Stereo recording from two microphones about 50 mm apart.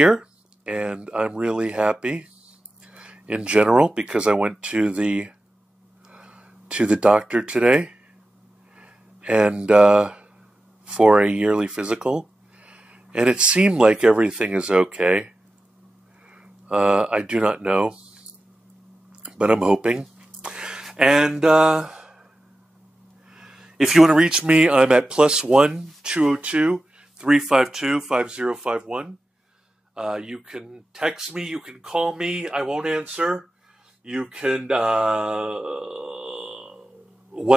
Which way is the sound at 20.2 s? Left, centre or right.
Centre.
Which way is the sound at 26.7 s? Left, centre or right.
Centre.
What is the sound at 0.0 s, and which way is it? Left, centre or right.
Speech, right.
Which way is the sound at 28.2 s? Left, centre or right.
Centre.